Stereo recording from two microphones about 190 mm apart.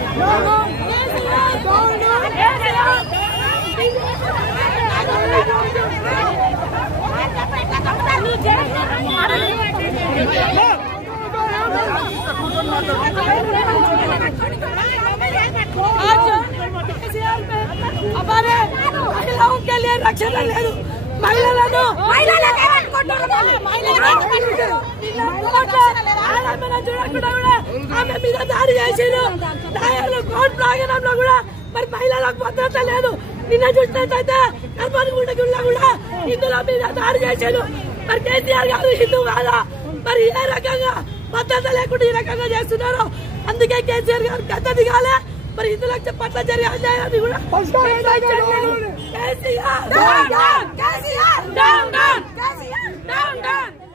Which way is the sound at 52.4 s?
5° left (ahead or behind).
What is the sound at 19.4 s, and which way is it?
Vehicle, 5° left (ahead or behind).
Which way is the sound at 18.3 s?
Centre (ahead or behind).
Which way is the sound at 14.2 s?
50° left (ahead or behind).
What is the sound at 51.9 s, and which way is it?
Speech, 5° left (ahead or behind).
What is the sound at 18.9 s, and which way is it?
Hubbub, 15° left (ahead or behind).